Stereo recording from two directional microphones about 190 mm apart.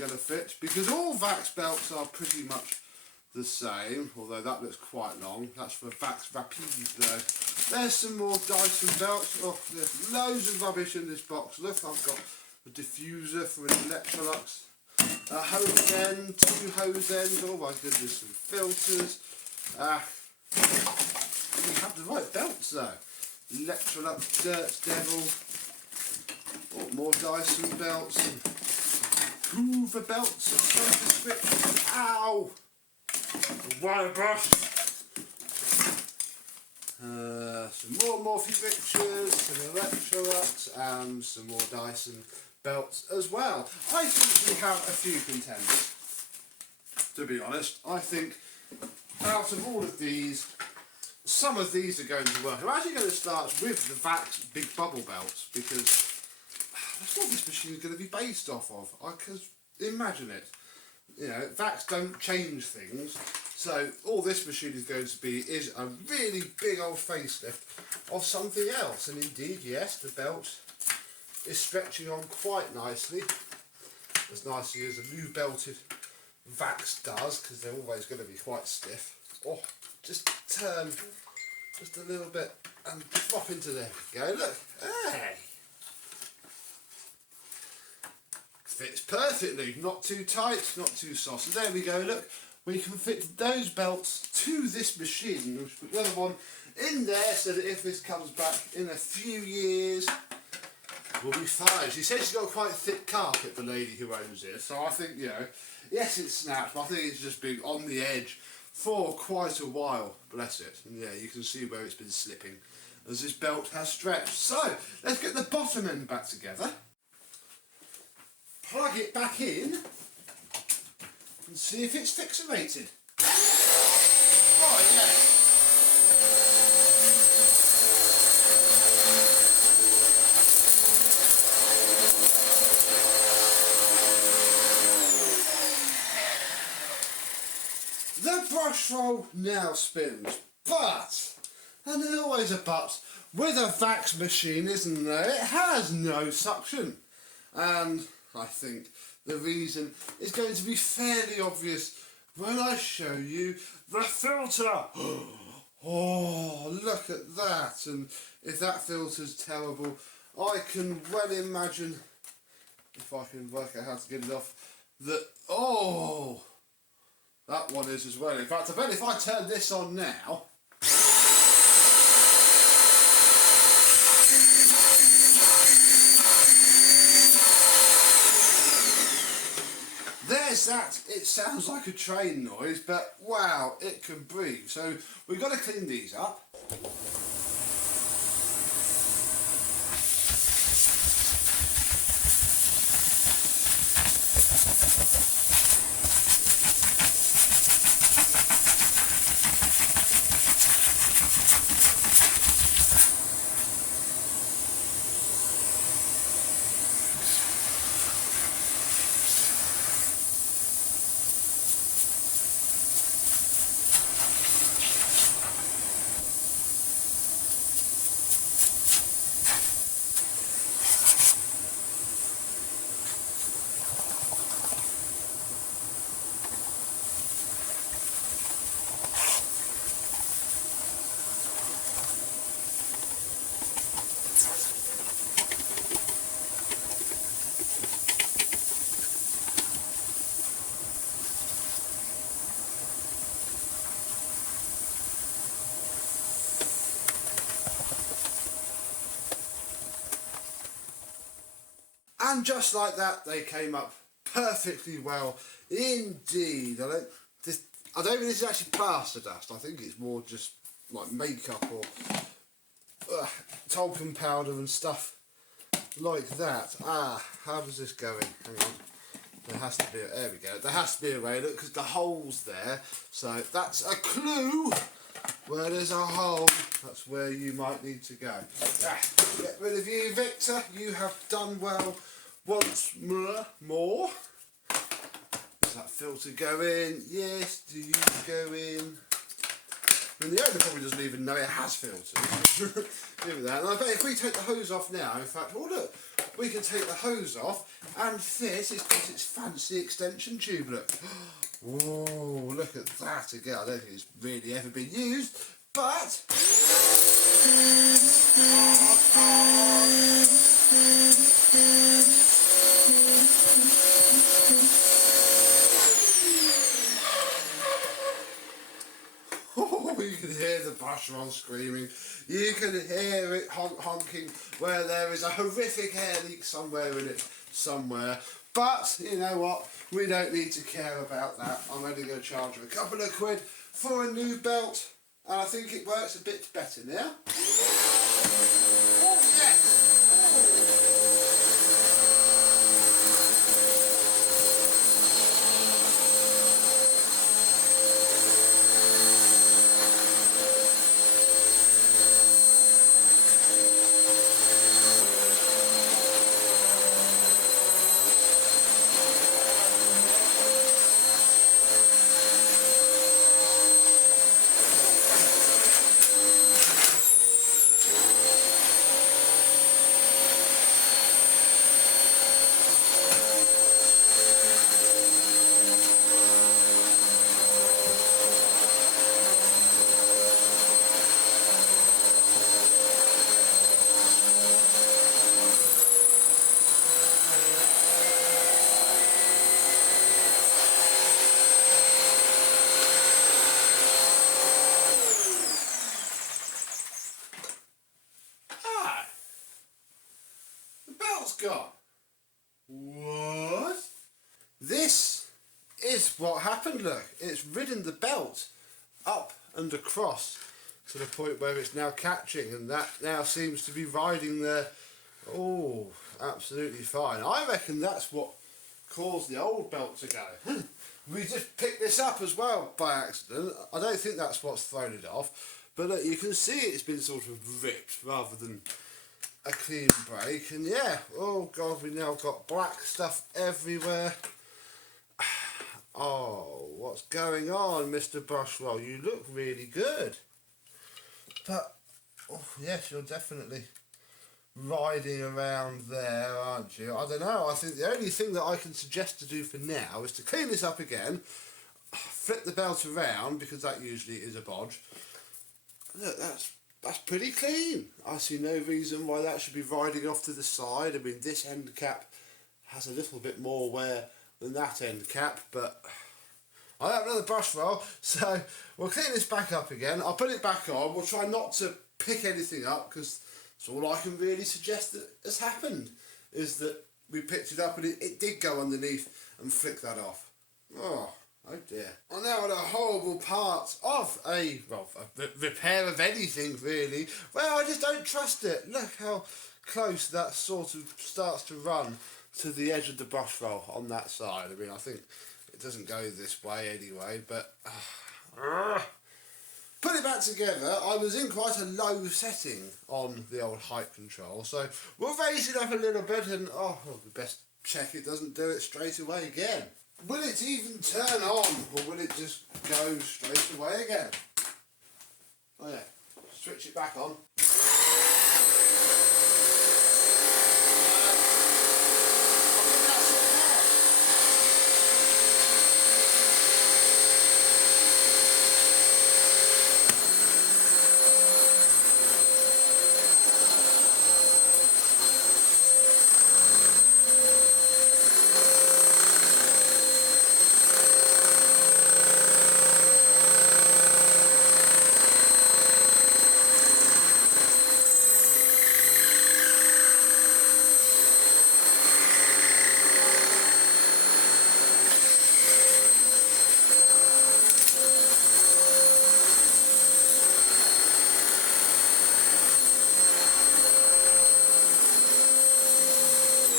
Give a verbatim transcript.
going to fit, because all Vax belts are pretty much the same, although that looks quite long. That's for Vax Rapide though. There's some more Dyson belts. Oh, there's loads of rubbish in this box. Look, I've got a diffuser for an Electrolux, a hose end, two hose ends, oh my goodness, some filters. Uh, we have the right belts though. Electrolux Dirt Devil, oh, more Dyson belts, and Hoover belts of some description. Ow! A wire brush. Uh, some more Morphe fixtures, some Electrolux, and some more Dyson belts as well. I think we have a few contenders, to be honest. I think out of all of these, some of these are going to work. I'm actually going to start with the Vax Big Bubble belts, because that's what this machine is going to be based off of. I could imagine it. You know, Vax don't change things, so all this machine is going to be is a really big old facelift of something else. And indeed, yes, the belt is stretching on quite nicely, as nicely as a new belted Vax does, because they're always going to be quite stiff. Oh, just turn just a little bit and drop into there. Go, look, hey! Fits perfectly, not too tight, not too soft. So there we go, look, we can fit those belts to this machine. We'll put the other one in there so that if this comes back in a few years, we'll be fine. She says she's got quite a thick carpet, the lady who owns it, so I think, you know, yes, it's snapped, but I think it's just been on the edge for quite a while, bless it. And yeah, you can see where it's been slipping as this belt has stretched. So, let's get the bottom end back together. Plug it back in and see if it's fixated. Oh yeah. The brush roll now spins, but, and there's always a but, with a Vax machine, isn't there? It has no suction, and I think the reason is going to be fairly obvious when I show you the filter. Oh, look at that. And if that filter's terrible, I can well imagine, if I can work out how to get it off, that, oh, that one is as well. In fact, I bet if I turn this on now, there's that. It sounds like a train noise, but wow, it can breathe. So we've got to clean these up. And just like that, they came up perfectly well indeed. I don't, this, I don't think this is actually plaster dust. I think it's more just like makeup or uh, talcum powder and stuff like that. Ah, how does this go in? Hang on. There has to be a, there we go. There has to be a way, look, because the hole's there. So that's a clue. Where there's a hole, that's where you might need to go. Ah, get rid of you, Victor. You have done well once more. more. Does that filter go in? Yes, do you go in? I mean, the owner probably doesn't even know it has filters. that. And I bet if we take the hose off now, in fact, oh look, we can take the hose off, and this is because it's fancy extension tube, look. Oh, look at that again. I don't think it's really ever been used, but oh, you can hear the Boschman screaming. You can hear it honk honking where there is a horrific air leak somewhere in it, somewhere. But you know what? We don't need to care about that. I'm only going to charge her a couple of quid for a new belt, and I think it works a bit better now. Oh yes! Gone. What? This is what happened, look. It's ridden the belt up and across to the point where it's now catching, and that now seems to be riding there. Oh, absolutely fine. I reckon that's what caused the old belt to go. We just picked this up as well by accident. I don't think that's what's thrown it off, but look, you can see it's been sort of ripped rather than a clean break. And yeah, oh god, we now got black stuff everywhere. Oh, what's going on, Mister Boschwell? You look really good, but oh yes, you're definitely riding around there, aren't you? I don't know, I think the only thing that I can suggest to do for now is to clean this up again, flip the belt around, because that usually is a bodge. Look, that's That's pretty clean. I see no reason why that should be riding off to the side. I mean, this end cap has a little bit more wear than that end cap, but I have another brush roll, so we'll clean this back up again. I'll put it back on. We'll try not to pick anything up, because that's all I can really suggest that has happened, is that we picked it up and it, it did go underneath and flick that off. Oh. Oh dear. Well, now on a horrible part of a, well, a repair of anything really, well, I just don't trust it. Look how close that sort of starts to run to the edge of the brush roll on that side. I mean, I think it doesn't go this way anyway, but uh, put it back together. I was in quite a low setting on the old height control, so we'll raise it up a little bit and, oh, well, we best check it doesn't do it straight away again. Will it even turn on, or will it just go straight away again? Oh yeah, switch it back on.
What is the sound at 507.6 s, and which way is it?
Speech, 15° left (ahead or behind).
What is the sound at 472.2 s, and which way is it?
Speech, 15° left (ahead or behind).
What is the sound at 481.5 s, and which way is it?
Speech, 15° left (ahead or behind).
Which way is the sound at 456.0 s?
15° left (ahead or behind).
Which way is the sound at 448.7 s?
5° left (ahead or behind).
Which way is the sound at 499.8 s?
15° left (ahead or behind).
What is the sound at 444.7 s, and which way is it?
Speech, centre (ahead or behind).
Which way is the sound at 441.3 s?
Centre (ahead or behind).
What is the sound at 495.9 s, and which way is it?
Speech, centre (ahead or behind).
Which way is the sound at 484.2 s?
Centre (ahead or behind).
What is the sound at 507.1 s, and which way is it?
Speech, centre (ahead or behind).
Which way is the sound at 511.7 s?
25° right (ahead or behind).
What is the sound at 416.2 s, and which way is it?
Speech, 5° left (ahead or behind).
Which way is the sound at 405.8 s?
10° left (ahead or behind).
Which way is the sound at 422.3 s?
10° left (ahead or behind).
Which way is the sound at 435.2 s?
10° left (ahead or behind).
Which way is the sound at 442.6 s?
Centre (ahead or behind).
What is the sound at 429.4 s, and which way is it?
Speech, 5° left (ahead or behind).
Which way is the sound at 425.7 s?
10° left (ahead or behind).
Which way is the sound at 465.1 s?
10° left (ahead or behind).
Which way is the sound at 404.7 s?
20° left (ahead or behind).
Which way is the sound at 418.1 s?
25° left (ahead or behind).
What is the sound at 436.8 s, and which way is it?
Speech, 10° left (ahead or behind).